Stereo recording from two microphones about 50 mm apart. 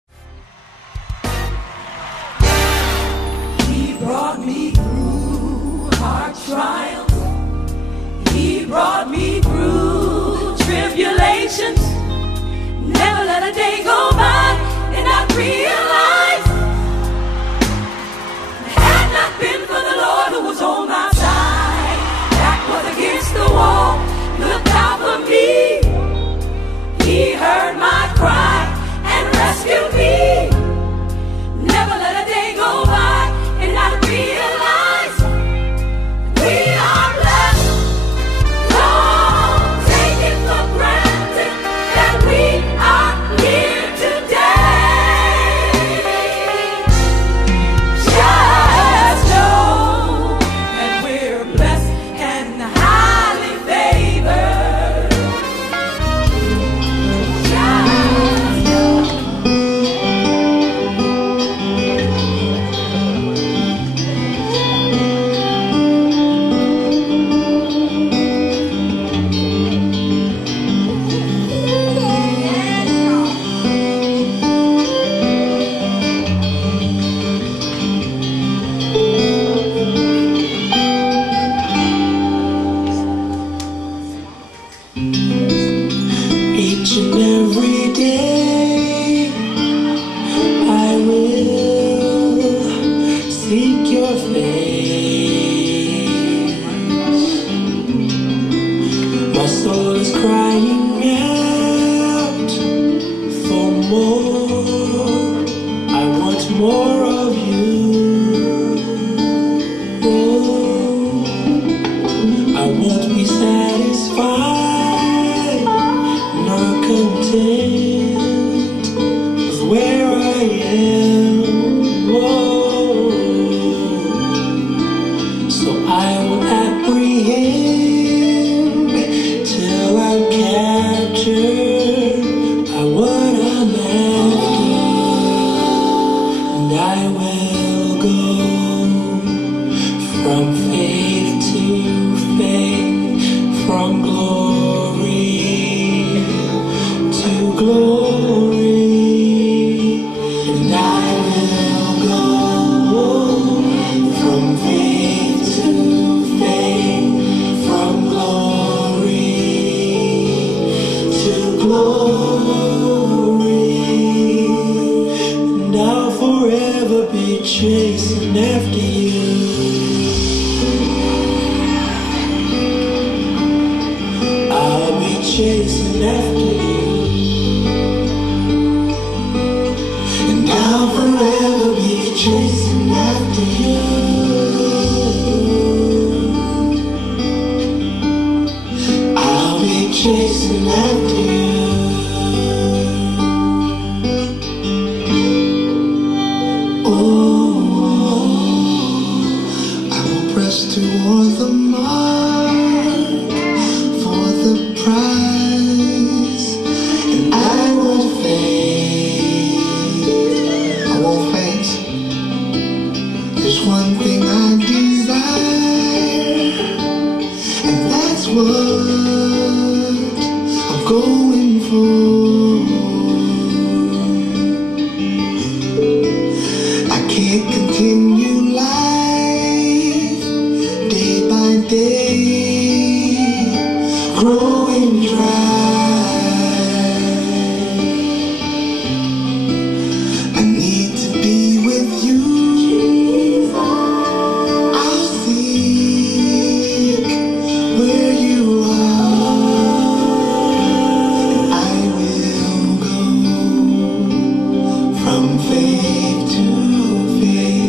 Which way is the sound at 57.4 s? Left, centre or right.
Centre.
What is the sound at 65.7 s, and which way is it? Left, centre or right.
Music, centre.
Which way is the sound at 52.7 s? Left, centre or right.
Centre.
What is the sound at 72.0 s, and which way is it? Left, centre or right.
Music, centre.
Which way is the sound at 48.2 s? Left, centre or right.
Centre.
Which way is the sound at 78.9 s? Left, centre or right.
Centre.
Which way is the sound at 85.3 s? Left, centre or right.
Right.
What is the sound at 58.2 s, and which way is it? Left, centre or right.
Music, centre.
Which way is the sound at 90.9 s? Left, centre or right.
Centre.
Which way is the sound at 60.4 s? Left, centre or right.
Centre.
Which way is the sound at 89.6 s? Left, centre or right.
Centre.